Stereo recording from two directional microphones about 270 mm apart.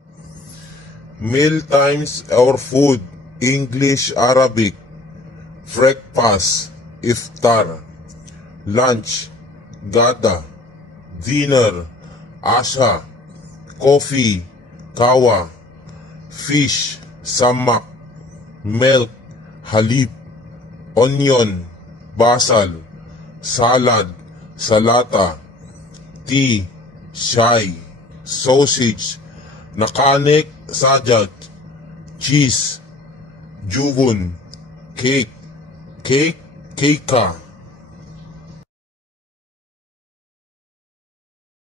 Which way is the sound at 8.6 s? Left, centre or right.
Centre.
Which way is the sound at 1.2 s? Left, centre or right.
Centre.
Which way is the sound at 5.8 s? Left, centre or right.
Centre.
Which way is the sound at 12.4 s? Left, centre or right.
Centre.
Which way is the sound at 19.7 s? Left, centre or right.
Centre.